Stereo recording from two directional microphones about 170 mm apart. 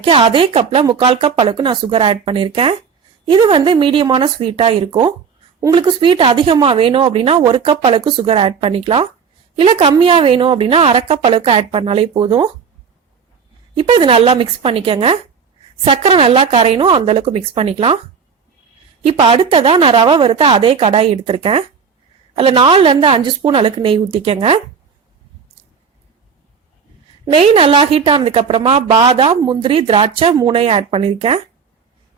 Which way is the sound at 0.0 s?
30° right (ahead or behind).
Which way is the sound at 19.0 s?
35° right (ahead or behind).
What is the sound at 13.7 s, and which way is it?
A woman's voice, 30° right (ahead or behind).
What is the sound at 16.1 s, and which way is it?
Speech, 35° right (ahead or behind).